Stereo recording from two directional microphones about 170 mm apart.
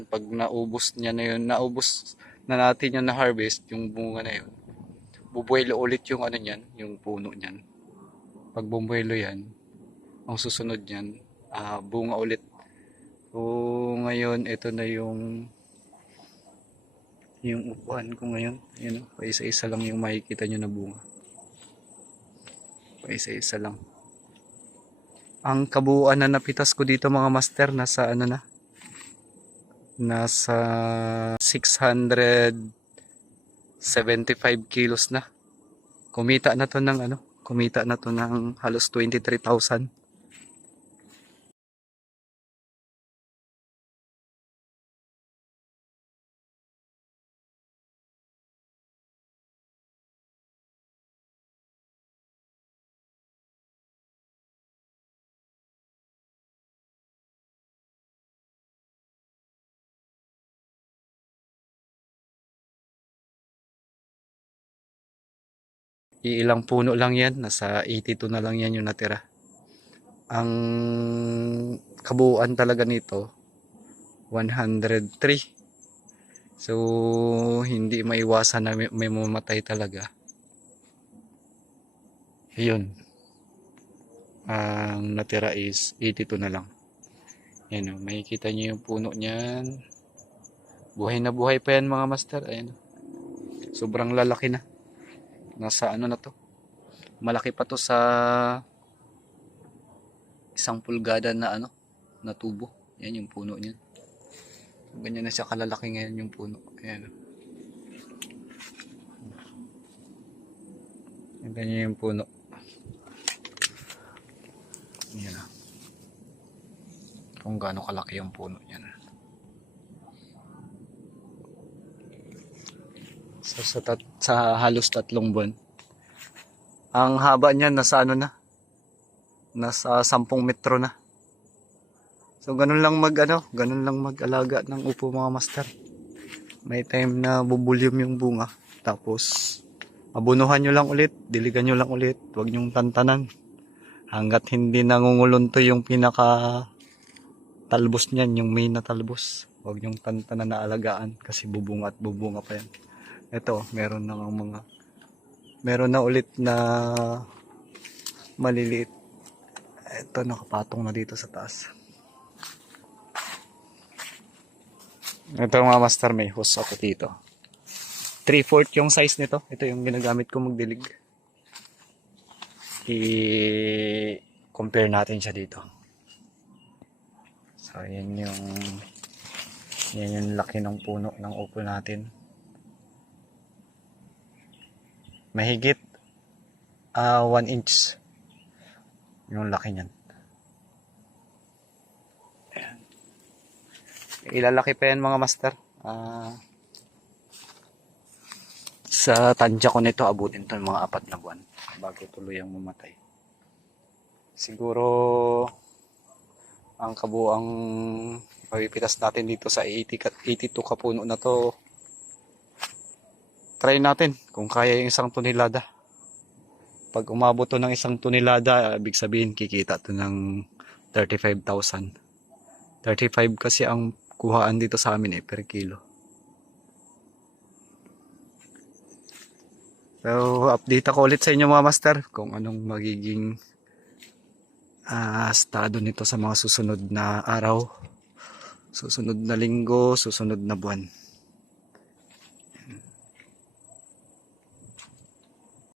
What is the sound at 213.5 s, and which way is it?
Speech, 15° right (ahead or behind).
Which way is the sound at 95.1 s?
5° right (ahead or behind).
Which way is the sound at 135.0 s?
25° right (ahead or behind).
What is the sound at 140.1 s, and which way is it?
A man's voice, 30° right (ahead or behind).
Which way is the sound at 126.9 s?
20° right (ahead or behind).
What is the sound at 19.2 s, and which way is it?
Speech, 10° right (ahead or behind).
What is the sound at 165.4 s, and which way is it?
Speech, 25° right (ahead or behind).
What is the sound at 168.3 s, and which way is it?
Speech, 65° right (ahead or behind).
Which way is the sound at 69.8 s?
20° right (ahead or behind).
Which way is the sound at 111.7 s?
5° right (ahead or behind).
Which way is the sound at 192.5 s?
35° right (ahead or behind).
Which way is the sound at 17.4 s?
25° right (ahead or behind).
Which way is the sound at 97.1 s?
Centre (ahead or behind).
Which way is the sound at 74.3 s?
20° right (ahead or behind).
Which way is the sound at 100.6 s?
Centre (ahead or behind).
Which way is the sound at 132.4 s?
15° right (ahead or behind).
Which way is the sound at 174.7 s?
30° right (ahead or behind).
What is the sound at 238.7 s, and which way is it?
Speech, 20° right (ahead or behind).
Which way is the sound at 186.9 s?
15° right (ahead or behind).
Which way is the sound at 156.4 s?
10° right (ahead or behind).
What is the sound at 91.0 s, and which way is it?
A man's voice, 5° right (ahead or behind).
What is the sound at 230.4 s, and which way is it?
A man's voice, 25° right (ahead or behind).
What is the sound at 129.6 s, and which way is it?
A man's voice, 20° right (ahead or behind).